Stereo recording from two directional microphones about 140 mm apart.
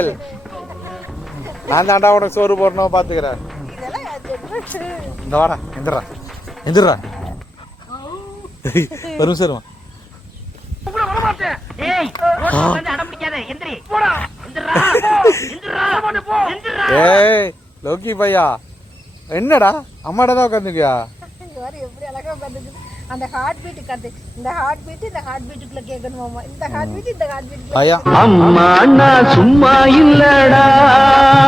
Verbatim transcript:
நான் தாண்டா உனக்கு சோறு போடணும் பாத்துக்கிறேன். இந்த வாடா எந்திரா எந்திரா ஒரு நிமிஷம் ஏய் லோக்கி பையா என்னடா அம்மாடா தான் உட்காந்துக்கியா? எப்படி அழகா உட்காந்துக்கு. அந்த ஹார்ட் பீட் கத்து. இந்த ஹார்ட் பீட் இந்த ஹார்ட் பீட்டுக்குள்ள கேட்கணுமாமா. இந்த ஹார்ட் பீட் இந்த ஹார்ட் பீட். அம்மா நான் சும்மா இல்லடா.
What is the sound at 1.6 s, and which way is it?
A man's voice, 20° left (ahead or behind).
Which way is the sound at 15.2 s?
20° left (ahead or behind).